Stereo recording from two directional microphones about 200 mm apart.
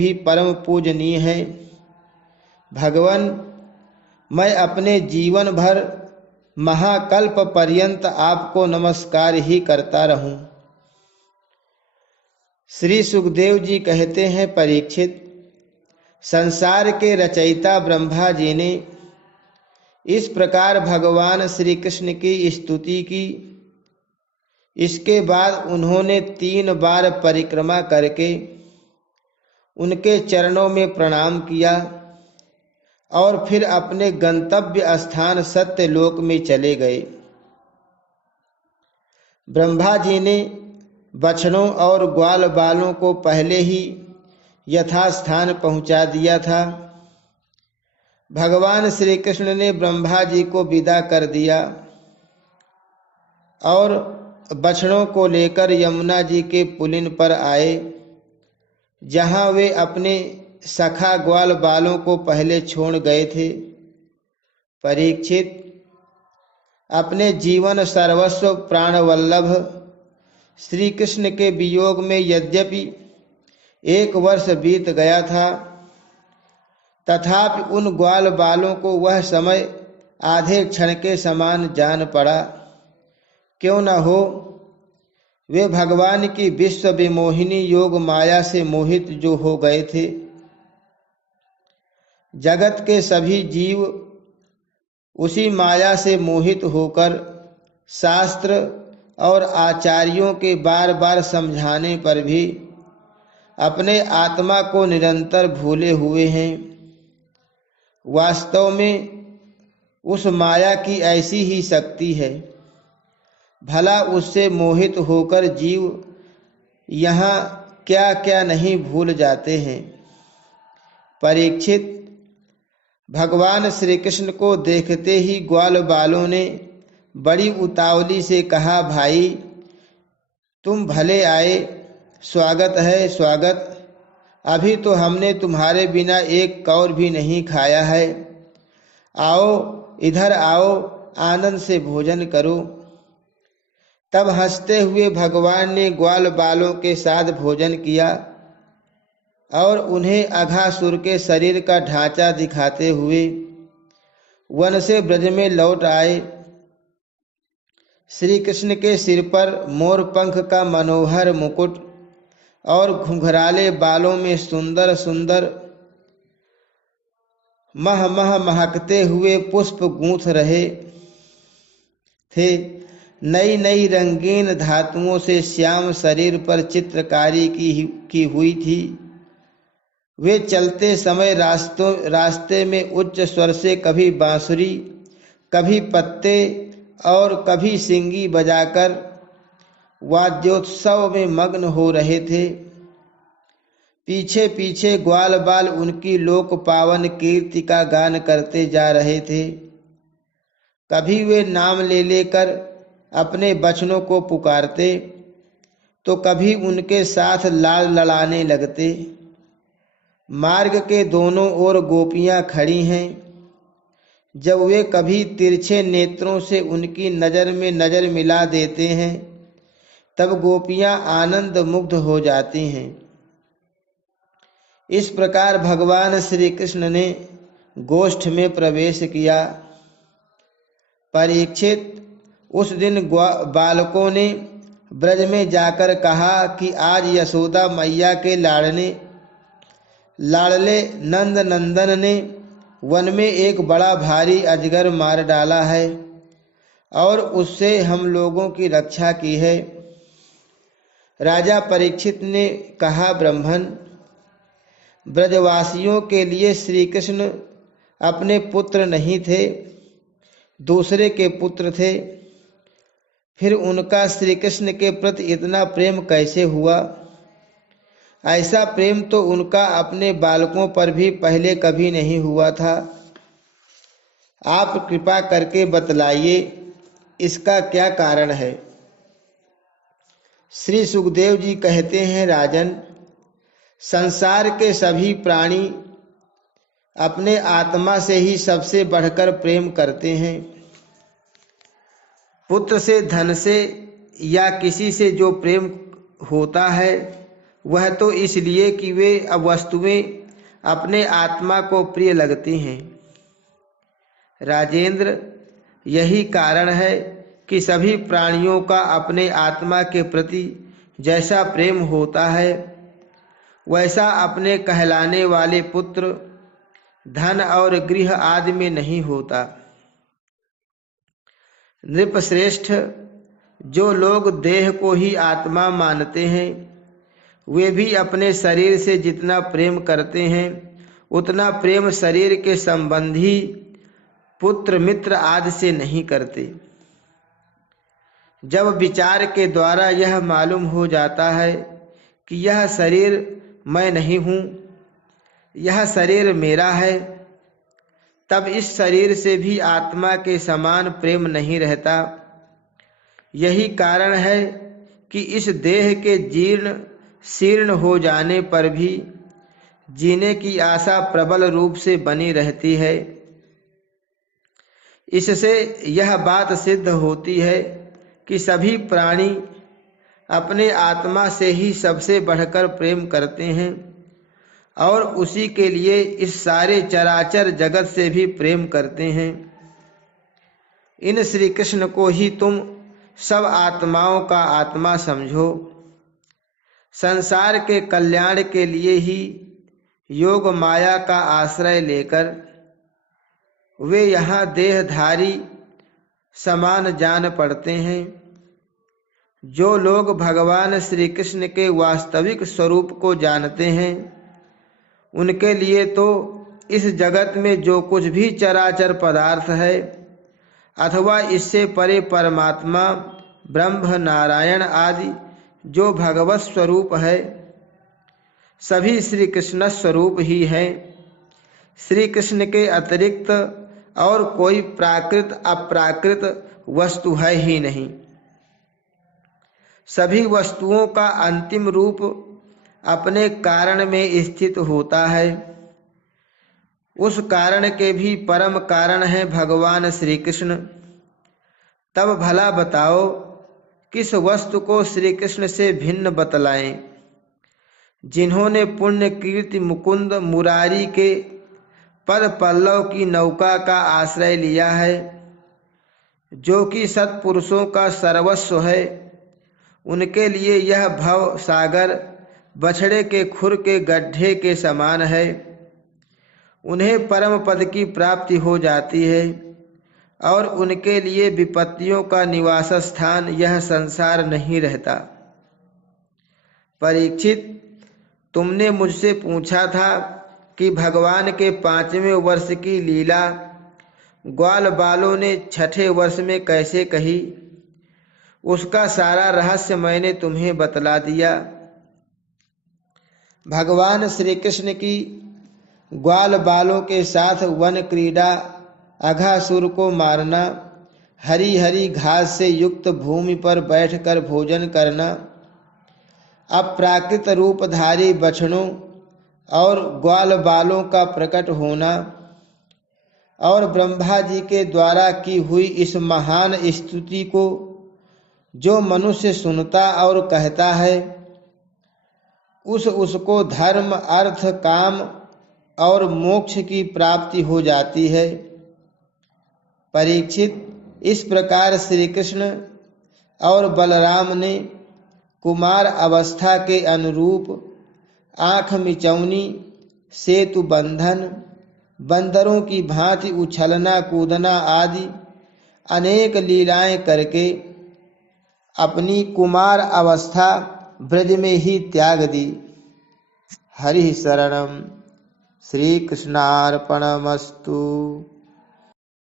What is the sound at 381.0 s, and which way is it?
A man's voice, 40° right (ahead or behind).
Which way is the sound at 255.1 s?
35° right (ahead or behind).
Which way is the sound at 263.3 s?
40° right (ahead or behind).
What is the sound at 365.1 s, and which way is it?
A man's voice, 40° right (ahead or behind).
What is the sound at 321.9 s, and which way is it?
A man's voice, 40° right (ahead or behind).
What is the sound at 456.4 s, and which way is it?
A man's voice, 40° right (ahead or behind).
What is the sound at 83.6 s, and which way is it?
A man's voice, 40° right (ahead or behind).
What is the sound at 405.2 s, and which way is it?
A man's voice, 40° right (ahead or behind).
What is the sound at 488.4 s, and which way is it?
A man's voice, 35° right (ahead or behind).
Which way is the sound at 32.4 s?
35° right (ahead or behind).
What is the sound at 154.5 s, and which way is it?
A man's voice, 35° right (ahead or behind).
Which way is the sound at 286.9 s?
40° right (ahead or behind).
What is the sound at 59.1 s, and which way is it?
A man's voice, 35° right (ahead or behind).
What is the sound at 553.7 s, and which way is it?
Mantra, 15° right (ahead or behind).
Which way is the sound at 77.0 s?
35° right (ahead or behind).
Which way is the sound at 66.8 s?
40° right (ahead or behind).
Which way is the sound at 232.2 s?
40° right (ahead or behind).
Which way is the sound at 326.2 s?
40° right (ahead or behind).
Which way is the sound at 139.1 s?
35° right (ahead or behind).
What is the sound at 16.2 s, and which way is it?
A man's voice, 35° right (ahead or behind).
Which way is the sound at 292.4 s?
35° right (ahead or behind).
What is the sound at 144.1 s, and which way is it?
A man's voice, 35° right (ahead or behind).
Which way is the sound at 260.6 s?
40° right (ahead or behind).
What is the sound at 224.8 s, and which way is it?
A man's voice, 35° right (ahead or behind).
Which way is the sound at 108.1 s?
35° right (ahead or behind).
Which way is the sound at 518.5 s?
30° right (ahead or behind).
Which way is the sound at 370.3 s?
35° right (ahead or behind).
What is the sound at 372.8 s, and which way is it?
A man's voice, 40° right (ahead or behind).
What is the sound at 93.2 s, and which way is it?
A man's voice, 35° right (ahead or behind).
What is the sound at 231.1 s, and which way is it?
A man's voice, 35° right (ahead or behind).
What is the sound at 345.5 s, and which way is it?
A man's voice, 40° right (ahead or behind).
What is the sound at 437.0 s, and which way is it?
A man's voice, 40° right (ahead or behind).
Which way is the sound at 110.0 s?
35° right (ahead or behind).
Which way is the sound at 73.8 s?
40° right (ahead or behind).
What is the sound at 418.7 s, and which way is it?
A man's voice, 40° right (ahead or behind).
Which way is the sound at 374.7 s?
45° right (ahead or behind).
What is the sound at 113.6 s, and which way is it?
A man's voice, 35° right (ahead or behind).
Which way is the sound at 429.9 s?
40° right (ahead or behind).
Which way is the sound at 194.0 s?
40° right (ahead or behind).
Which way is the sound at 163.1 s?
35° right (ahead or behind).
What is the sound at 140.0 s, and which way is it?
A man's voice, 35° right (ahead or behind).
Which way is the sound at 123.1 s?
35° right (ahead or behind).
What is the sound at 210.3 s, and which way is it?
A man's voice, 40° right (ahead or behind).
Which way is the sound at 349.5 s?
40° right (ahead or behind).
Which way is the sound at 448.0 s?
40° right (ahead or behind).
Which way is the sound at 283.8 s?
40° right (ahead or behind).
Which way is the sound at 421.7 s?
40° right (ahead or behind).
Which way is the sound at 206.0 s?
40° right (ahead or behind).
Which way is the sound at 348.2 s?
40° right (ahead or behind).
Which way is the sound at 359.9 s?
40° right (ahead or behind).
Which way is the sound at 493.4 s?
25° right (ahead or behind).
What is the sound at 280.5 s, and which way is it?
A man's voice, 40° right (ahead or behind).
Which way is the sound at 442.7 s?
40° right (ahead or behind).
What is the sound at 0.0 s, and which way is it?
A man's voice, 35° right (ahead or behind).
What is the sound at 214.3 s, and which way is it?
A man's voice, 40° right (ahead or behind).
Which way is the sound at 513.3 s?
35° right (ahead or behind).